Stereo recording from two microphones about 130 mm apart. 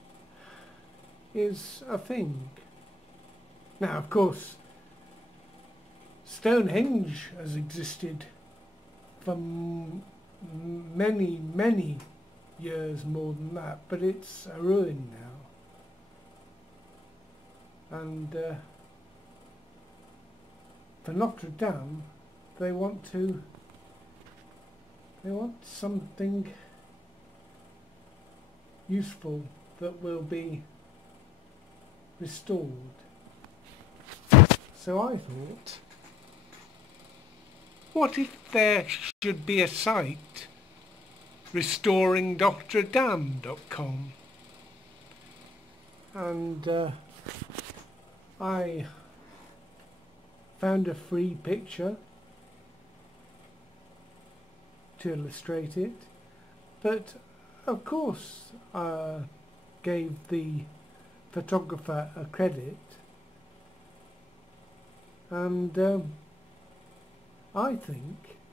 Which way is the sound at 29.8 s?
5° left (ahead or behind).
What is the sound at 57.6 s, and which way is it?
Speech, 5° left (ahead or behind).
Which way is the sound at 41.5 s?
5° right (ahead or behind).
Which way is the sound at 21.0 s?
5° left (ahead or behind).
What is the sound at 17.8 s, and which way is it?
Speech, 5° left (ahead or behind).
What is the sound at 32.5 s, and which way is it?
Speech, 15° left (ahead or behind).